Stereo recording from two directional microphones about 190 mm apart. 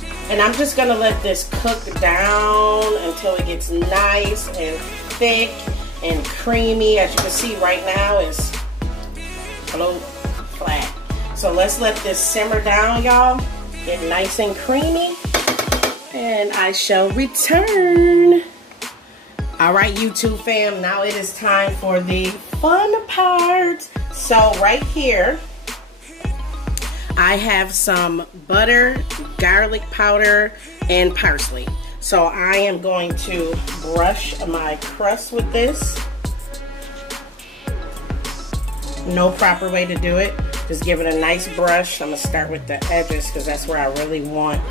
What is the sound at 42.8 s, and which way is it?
Music, centre (ahead or behind).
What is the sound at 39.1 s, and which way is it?
Speech, 50° left (ahead or behind).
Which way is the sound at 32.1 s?
55° left (ahead or behind).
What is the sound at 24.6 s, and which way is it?
A woman's voice, 35° left (ahead or behind).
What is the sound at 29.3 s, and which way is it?
Music, 55° left (ahead or behind).